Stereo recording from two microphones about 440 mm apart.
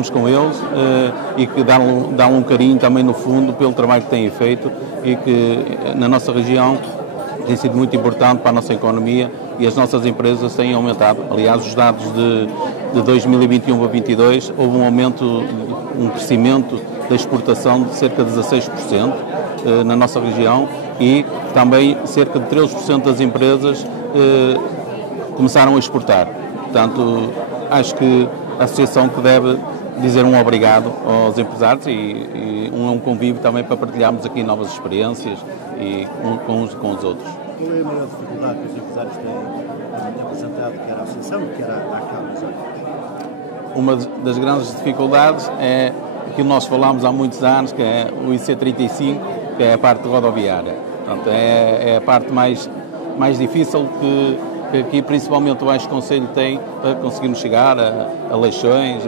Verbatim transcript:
com eles uh, e que dá um, dá um carinho também no fundo pelo trabalho que têm feito e que na nossa região tem sido muito importante para a nossa economia e as nossas empresas têm aumentado. Aliás, os dados de, de dois mil e vinte e um a vinte e dois houve um aumento, um crescimento da exportação de cerca de dezasseis por cento uh, na nossa região e também cerca de treze por cento das empresas uh, começaram a exportar. Portanto, acho que a associação que deve dizer um obrigado aos empresários e, e um, um convívio também para partilharmos aqui novas experiências e um, com uns e com os outros. Qual é a maior dificuldade que os empresários têm apresentado, quer a associação, quer a Câmara? Uma das grandes dificuldades é aquilo que nós falámos há muitos anos, que é o I C trinta e cinco, que é a parte rodoviária. Portanto, é, é a parte mais, mais difícil que, que aqui, principalmente o Baixo Conselho, tem para conseguirmos chegar a, a Leixões,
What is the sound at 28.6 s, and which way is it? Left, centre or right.
A man's voice, right.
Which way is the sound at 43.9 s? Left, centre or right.
Right.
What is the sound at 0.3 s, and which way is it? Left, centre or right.
Speech, right.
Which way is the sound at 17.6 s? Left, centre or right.
Right.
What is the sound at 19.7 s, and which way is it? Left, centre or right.
A man's voice, right.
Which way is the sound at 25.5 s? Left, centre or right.
Right.